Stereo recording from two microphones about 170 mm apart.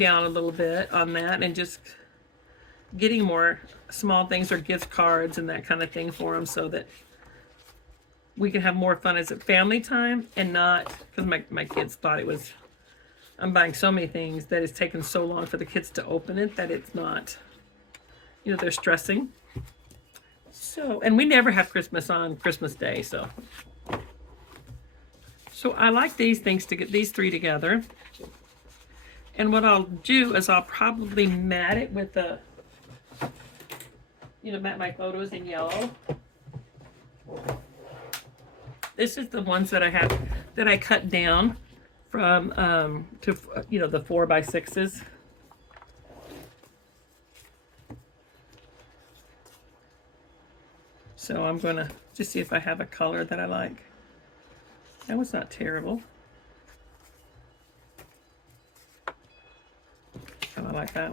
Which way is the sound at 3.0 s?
90° left.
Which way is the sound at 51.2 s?
65° left (ahead or behind).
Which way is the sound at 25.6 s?
90° left.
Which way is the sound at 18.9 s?
80° left.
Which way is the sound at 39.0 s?
90° left.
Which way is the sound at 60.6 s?
65° left (ahead or behind).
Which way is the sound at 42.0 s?
85° left.